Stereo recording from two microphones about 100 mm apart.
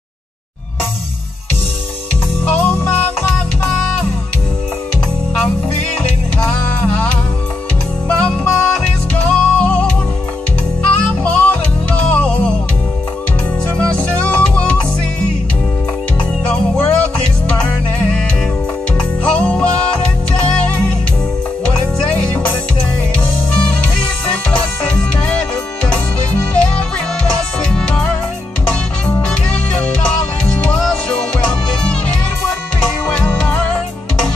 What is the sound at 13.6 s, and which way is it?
Music, 10° left (ahead or behind).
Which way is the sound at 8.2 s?
10° left (ahead or behind).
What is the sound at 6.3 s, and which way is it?
Music, 15° left (ahead or behind).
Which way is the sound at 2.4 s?
15° left (ahead or behind).